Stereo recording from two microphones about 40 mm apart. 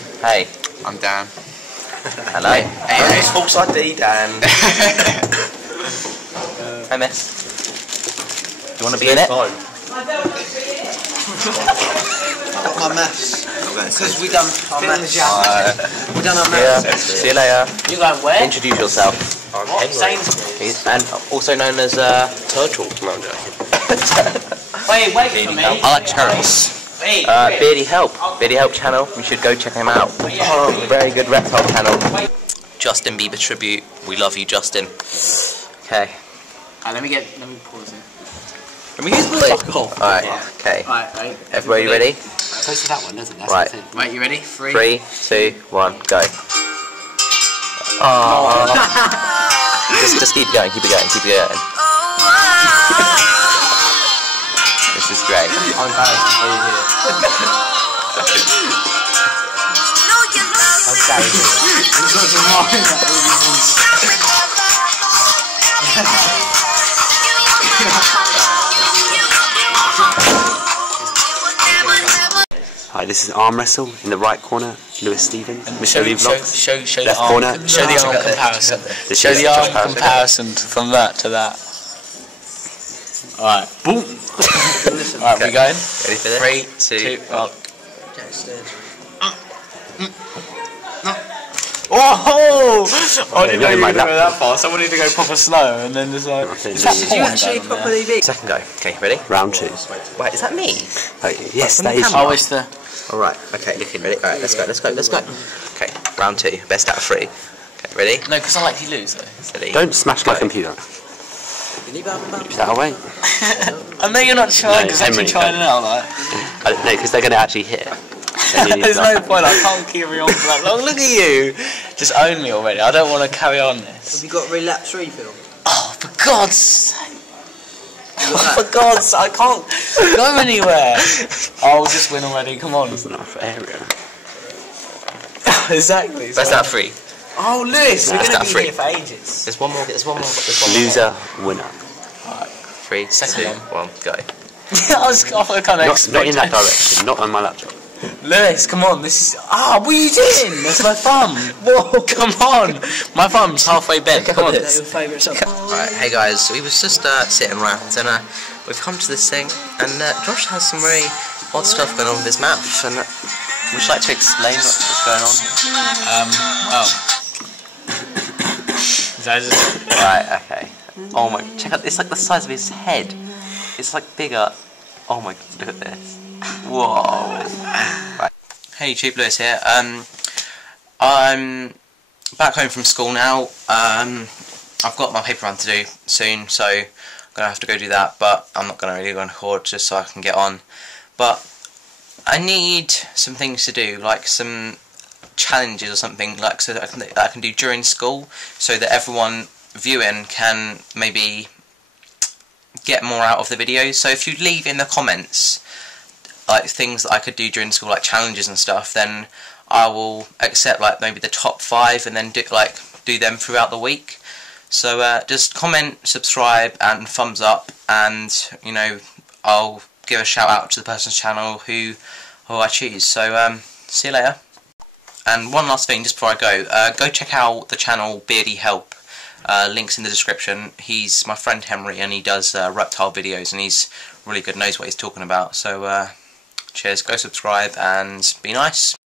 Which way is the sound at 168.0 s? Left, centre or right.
Right.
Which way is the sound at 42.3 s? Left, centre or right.
Centre.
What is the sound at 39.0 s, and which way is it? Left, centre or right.
Speech, right.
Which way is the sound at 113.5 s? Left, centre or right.
Left.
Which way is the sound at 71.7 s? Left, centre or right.
Right.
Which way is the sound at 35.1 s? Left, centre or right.
Left.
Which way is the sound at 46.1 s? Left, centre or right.
Right.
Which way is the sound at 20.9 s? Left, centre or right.
Right.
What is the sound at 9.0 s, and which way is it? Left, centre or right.
Speech, left.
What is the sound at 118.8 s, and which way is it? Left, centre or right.
Speech, left.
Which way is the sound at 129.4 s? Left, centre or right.
Left.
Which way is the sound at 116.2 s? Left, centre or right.
Centre.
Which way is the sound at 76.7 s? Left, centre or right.
Centre.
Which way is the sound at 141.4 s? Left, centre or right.
Right.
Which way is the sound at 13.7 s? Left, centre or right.
Right.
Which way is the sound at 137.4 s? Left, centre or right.
Left.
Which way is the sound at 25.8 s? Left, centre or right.
Centre.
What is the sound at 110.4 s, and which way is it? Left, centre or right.
Speech, left.